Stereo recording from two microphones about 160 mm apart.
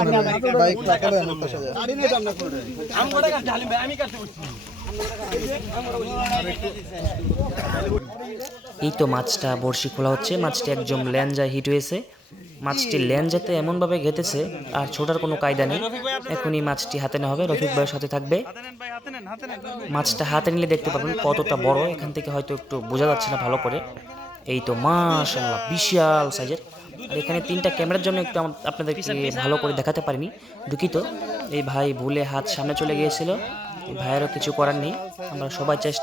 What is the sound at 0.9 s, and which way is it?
Speech, 40° right (ahead or behind).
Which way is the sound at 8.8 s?
Centre (ahead or behind).